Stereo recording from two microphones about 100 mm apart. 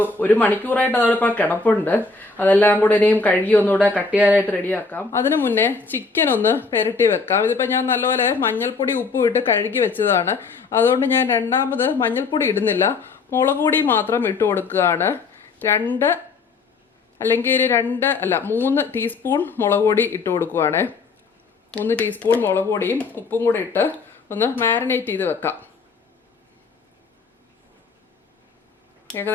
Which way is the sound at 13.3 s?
20° left (ahead or behind).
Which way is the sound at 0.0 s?
15° left (ahead or behind).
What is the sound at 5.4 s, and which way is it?
Speech, 20° left (ahead or behind).